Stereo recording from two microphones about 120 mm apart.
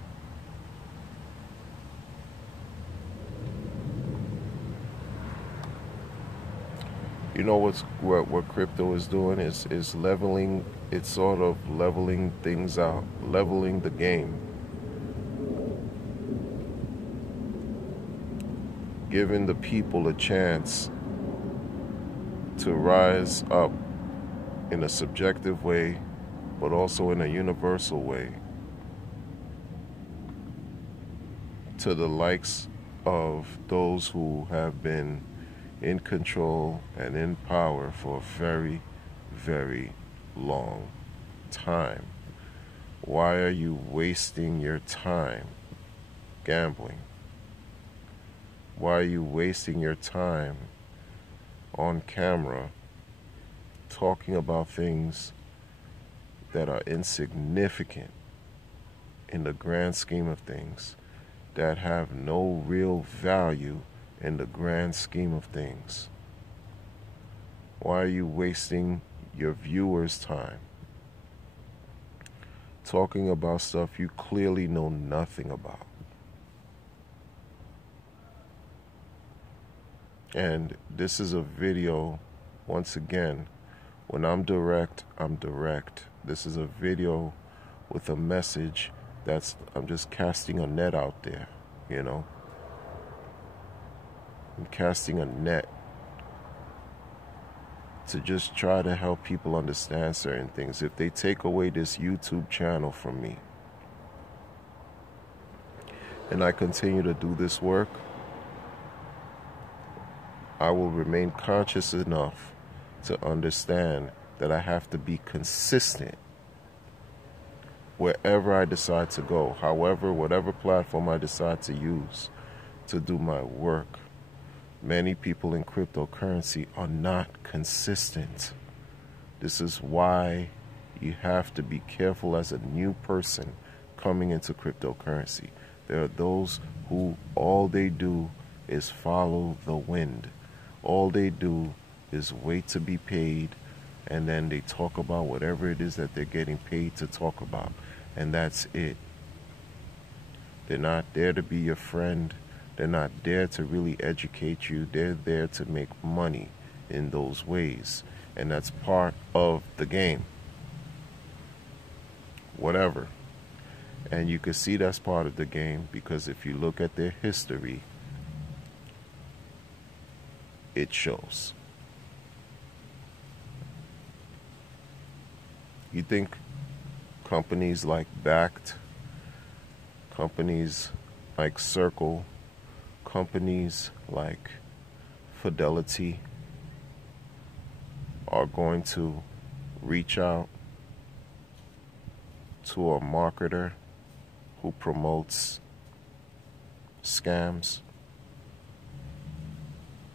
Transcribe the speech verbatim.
You know what's what what crypto is doing is is leveling. It's sort of leveling things out, leveling the game, giving the people a chance to rise up in a subjective way, but also in a universal way, to the likes of those who have been in control and in power for a very, very long time. Why are you wasting your time gambling? Why are you wasting your time on camera talking about things that are insignificant in the grand scheme of things, that have no real value in the grand scheme of things? Why are you wasting your viewers' time talking about stuff you clearly know nothing about? And this is a video, once again, when I'm direct, I'm direct. This is a video with a message that's, I'm just casting a net out there, you know? I'm casting a net to just try to help people understand certain things. If they take away this YouTube channel from me and I continue to do this work, I will remain conscious enough to understand that I have to be consistent wherever I decide to go, however, whatever platform I decide to use to do my work. Many people in cryptocurrency are not consistent. This is why you have to be careful as a new person coming into cryptocurrency. There are those who all they do is follow the wind. All they do is wait to be paid, and then they talk about whatever it is that they're getting paid to talk about, and that's it. They're not there to be your friend. They're not there to really educate you. They're there to make money in those ways, and that's part of the game. Whatever. And you can see that's part of the game because if you look at their history, it shows. You think companies like Bakkt, companies like Circle, companies like Fidelity are going to reach out to a marketer who promotes scams?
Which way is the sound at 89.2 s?
15° left (ahead or behind).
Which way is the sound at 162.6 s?
15° left (ahead or behind).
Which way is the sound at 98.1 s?
15° left (ahead or behind).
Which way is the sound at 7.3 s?
10° left (ahead or behind).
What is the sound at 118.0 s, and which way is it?
Speech, 15° left (ahead or behind).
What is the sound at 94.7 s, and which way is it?
Speech, 20° left (ahead or behind).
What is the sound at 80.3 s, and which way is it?
Speech, 15° left (ahead or behind).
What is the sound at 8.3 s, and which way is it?
Speech, centre (ahead or behind).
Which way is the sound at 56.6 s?
15° left (ahead or behind).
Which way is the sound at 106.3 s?
20° left (ahead or behind).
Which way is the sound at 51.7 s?
10° left (ahead or behind).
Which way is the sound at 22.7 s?
10° left (ahead or behind).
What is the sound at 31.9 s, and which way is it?
Speech, 15° left (ahead or behind).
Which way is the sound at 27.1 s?
10° left (ahead or behind).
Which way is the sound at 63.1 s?
20° left (ahead or behind).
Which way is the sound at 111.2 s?
15° left (ahead or behind).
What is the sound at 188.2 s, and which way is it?
Speech, 10° left (ahead or behind).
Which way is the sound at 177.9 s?
10° left (ahead or behind).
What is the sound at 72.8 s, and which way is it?
Speech, 20° left (ahead or behind).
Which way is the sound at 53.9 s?
15° left (ahead or behind).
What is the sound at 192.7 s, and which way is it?
Speech, 15° left (ahead or behind).